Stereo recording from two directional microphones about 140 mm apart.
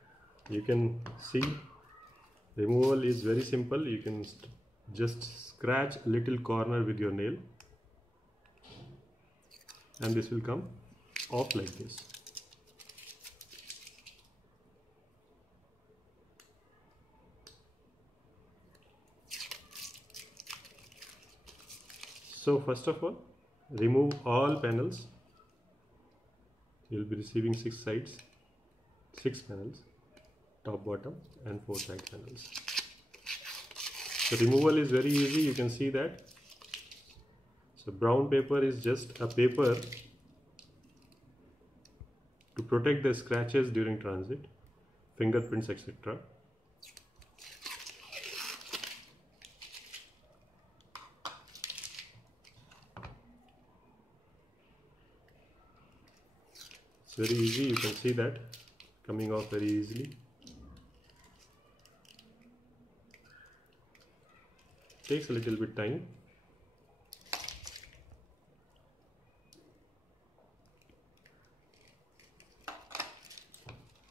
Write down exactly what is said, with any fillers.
You can see removal is very simple. You can just scratch a little corner with your nail and this will come off like this. So first of all, remove all panels. You will be receiving six sides, six panels, top, bottom and four side panels. The removal is very easy, you can see that. So brown paper is just a paper to protect the scratches during transit, fingerprints, et cetera. It's very easy, you can see that coming off very easily. Takes a little bit time.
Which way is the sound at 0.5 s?
5° right (ahead or behind).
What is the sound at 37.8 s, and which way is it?
Speech, centre (ahead or behind).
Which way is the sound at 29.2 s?
10° right (ahead or behind).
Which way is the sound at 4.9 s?
5° right (ahead or behind).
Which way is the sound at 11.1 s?
5° left (ahead or behind).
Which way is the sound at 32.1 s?
5° left (ahead or behind).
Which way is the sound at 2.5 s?
5° right (ahead or behind).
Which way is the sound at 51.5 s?
25° right (ahead or behind).